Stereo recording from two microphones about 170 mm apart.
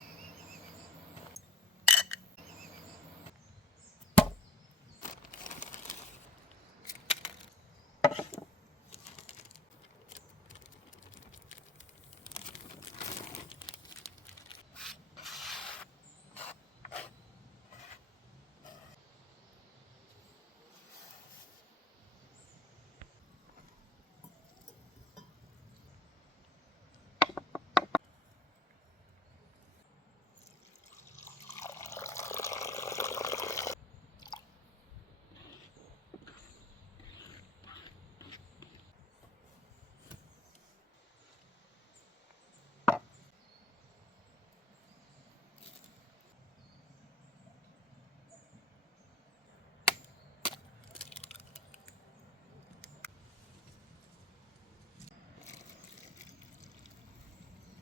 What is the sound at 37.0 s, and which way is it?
Filing, 25° left (ahead or behind).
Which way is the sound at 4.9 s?
50° left (ahead or behind).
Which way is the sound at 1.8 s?
5° left (ahead or behind).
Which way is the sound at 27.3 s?
Centre (ahead or behind).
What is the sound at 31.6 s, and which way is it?
Water, 15° left (ahead or behind).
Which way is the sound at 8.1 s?
35° left (ahead or behind).